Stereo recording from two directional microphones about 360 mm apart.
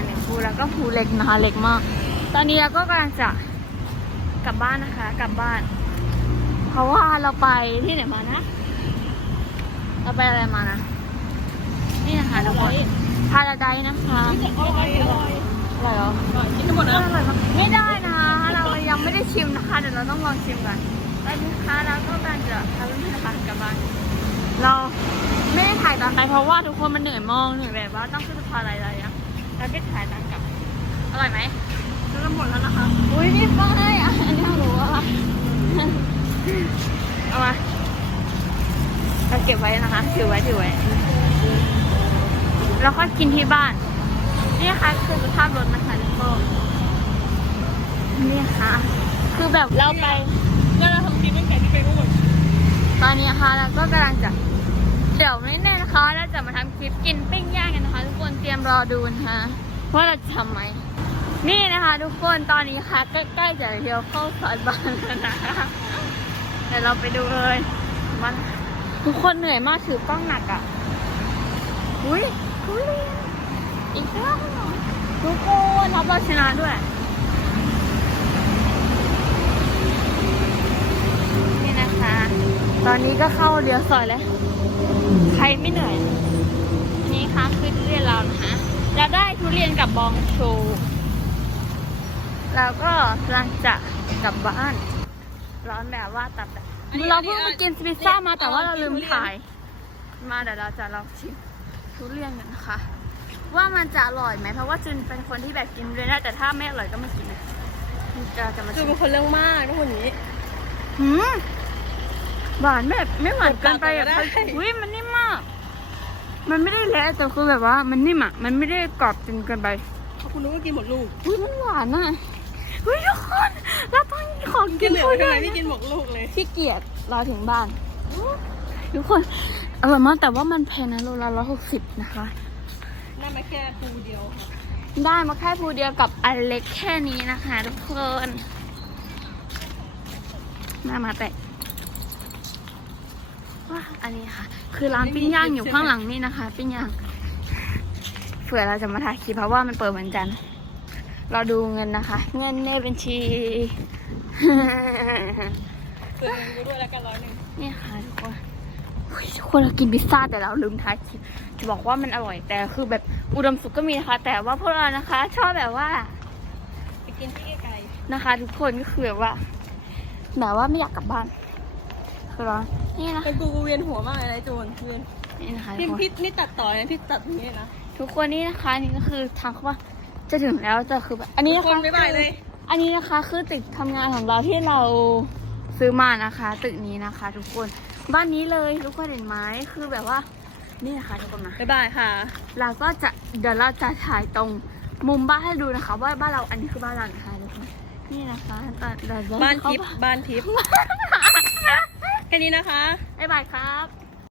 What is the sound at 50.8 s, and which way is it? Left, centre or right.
Vehicle, centre.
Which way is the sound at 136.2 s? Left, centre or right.
Centre.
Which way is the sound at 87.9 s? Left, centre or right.
Centre.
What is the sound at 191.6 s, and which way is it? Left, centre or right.
Speech, left.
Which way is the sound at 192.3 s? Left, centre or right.
Centre.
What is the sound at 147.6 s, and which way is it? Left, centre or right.
Dog, centre.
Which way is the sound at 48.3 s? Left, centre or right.
Centre.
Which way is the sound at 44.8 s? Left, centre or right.
Centre.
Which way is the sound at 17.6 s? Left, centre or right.
Centre.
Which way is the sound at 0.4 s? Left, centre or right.
Centre.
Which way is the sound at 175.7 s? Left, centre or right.
Left.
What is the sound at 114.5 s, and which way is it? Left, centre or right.
Speech, centre.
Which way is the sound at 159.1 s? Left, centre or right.
Centre.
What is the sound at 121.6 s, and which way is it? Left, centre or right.
Speech, centre.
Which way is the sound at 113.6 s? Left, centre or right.
Left.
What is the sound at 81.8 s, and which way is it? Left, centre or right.
Vehicle, centre.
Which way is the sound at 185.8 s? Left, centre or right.
Centre.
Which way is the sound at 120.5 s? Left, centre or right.
Left.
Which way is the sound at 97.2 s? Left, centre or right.
Left.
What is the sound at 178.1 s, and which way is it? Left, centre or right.
Speech, centre.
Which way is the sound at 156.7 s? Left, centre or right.
Centre.